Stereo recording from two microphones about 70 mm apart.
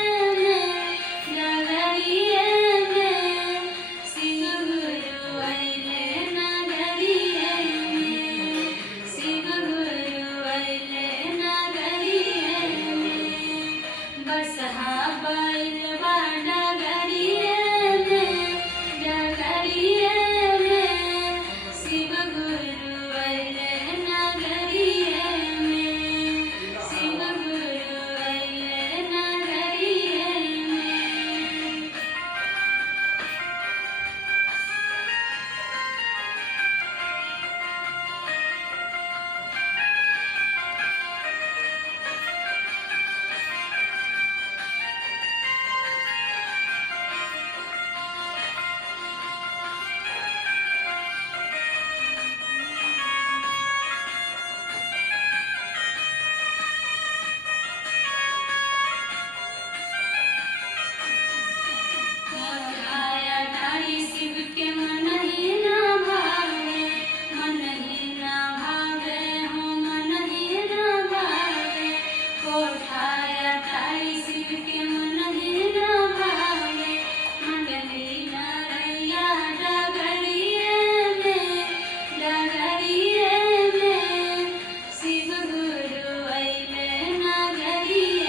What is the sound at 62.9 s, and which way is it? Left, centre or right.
Music, centre.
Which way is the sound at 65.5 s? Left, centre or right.
Centre.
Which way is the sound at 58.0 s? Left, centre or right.
Left.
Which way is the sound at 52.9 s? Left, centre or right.
Left.